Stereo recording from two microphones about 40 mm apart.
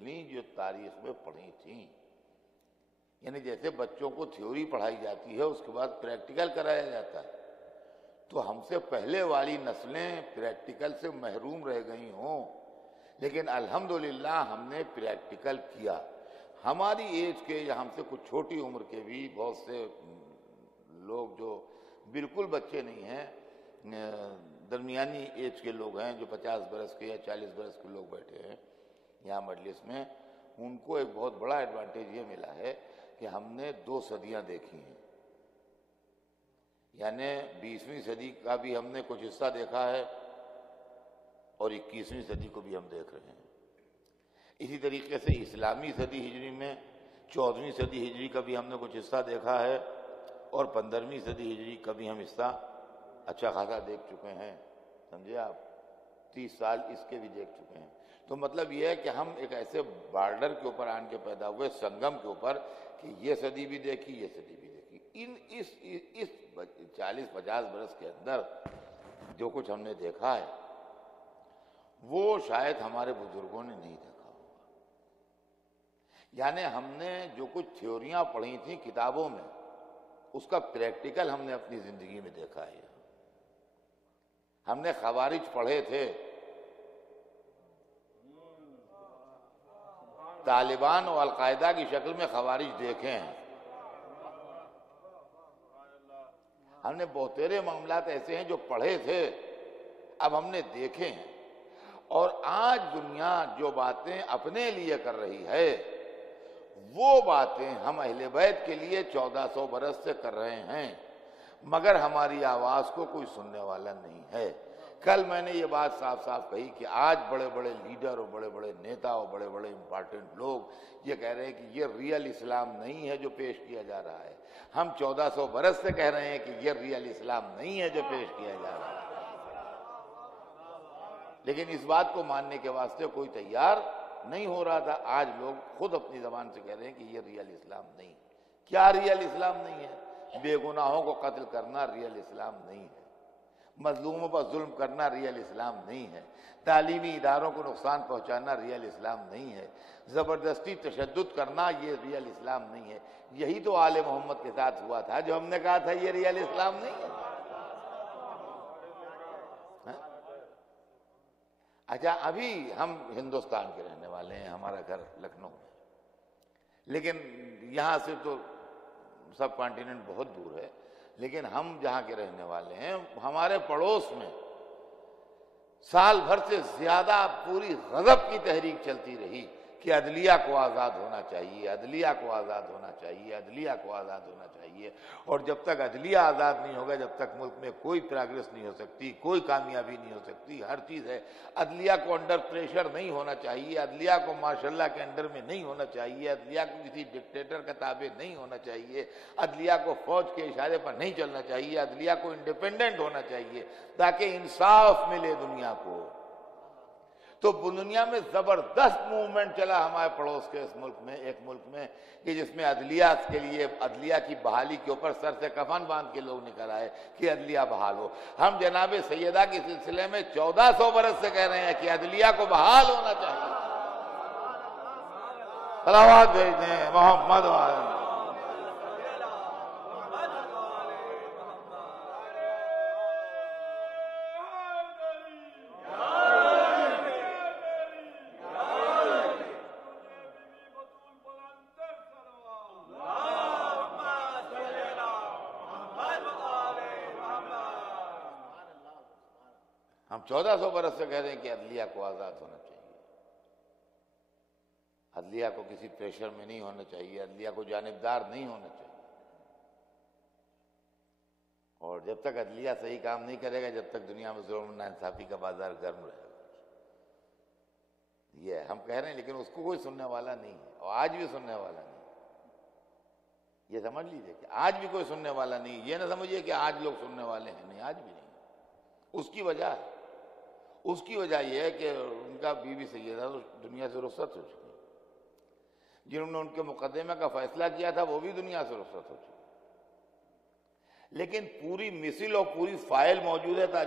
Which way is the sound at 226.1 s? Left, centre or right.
Centre.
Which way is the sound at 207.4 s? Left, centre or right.
Centre.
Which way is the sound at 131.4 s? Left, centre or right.
Centre.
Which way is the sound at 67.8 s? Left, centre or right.
Centre.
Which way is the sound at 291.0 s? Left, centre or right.
Centre.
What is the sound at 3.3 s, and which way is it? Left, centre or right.
A man's voice, centre.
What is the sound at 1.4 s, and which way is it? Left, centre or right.
A man's voice, centre.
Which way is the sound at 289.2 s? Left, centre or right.
Centre.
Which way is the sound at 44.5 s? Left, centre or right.
Centre.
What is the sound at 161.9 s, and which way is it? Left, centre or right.
A man's voice, centre.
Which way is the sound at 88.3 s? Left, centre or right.
Centre.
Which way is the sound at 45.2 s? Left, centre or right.
Centre.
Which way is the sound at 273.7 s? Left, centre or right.
Centre.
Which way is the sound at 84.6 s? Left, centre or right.
Centre.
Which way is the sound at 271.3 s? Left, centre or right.
Centre.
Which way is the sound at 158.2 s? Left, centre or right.
Centre.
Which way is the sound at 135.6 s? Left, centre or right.
Centre.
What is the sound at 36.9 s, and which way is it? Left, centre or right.
A man's voice, centre.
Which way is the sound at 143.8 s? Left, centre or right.
Centre.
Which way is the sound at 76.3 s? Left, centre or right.
Centre.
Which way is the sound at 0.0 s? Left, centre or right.
Centre.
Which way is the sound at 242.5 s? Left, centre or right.
Centre.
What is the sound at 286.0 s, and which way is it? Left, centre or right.
A man's voice, centre.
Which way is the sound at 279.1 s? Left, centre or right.
Centre.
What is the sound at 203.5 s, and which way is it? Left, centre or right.
A man's voice, centre.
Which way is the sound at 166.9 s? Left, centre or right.
Centre.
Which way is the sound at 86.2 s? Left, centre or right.
Centre.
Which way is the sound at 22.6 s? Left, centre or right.
Centre.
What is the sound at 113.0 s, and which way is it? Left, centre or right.
A man's voice, centre.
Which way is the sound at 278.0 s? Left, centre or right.
Centre.